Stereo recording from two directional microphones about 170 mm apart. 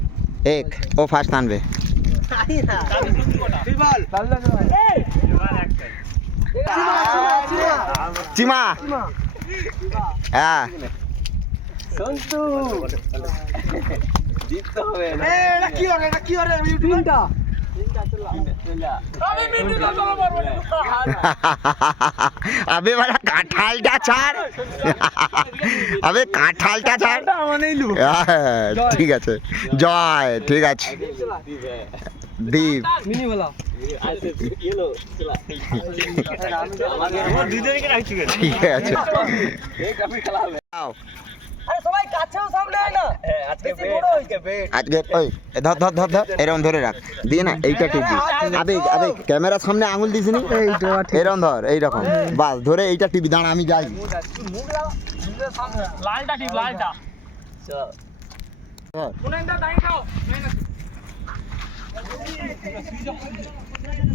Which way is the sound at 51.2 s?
Centre (ahead or behind).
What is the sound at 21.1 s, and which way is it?
Speech, 5° right (ahead or behind).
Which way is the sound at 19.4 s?
35° right (ahead or behind).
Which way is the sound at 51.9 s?
10° right (ahead or behind).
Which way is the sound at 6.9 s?
30° right (ahead or behind).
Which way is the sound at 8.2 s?
15° right (ahead or behind).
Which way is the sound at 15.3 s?
90° right.